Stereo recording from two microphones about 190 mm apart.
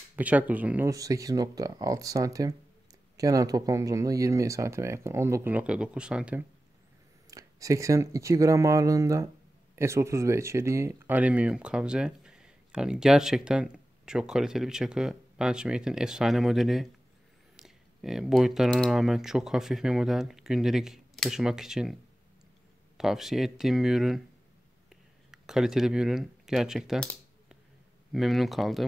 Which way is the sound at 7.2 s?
15° right (ahead or behind).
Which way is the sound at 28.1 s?
Centre (ahead or behind).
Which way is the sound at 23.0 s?
Centre (ahead or behind).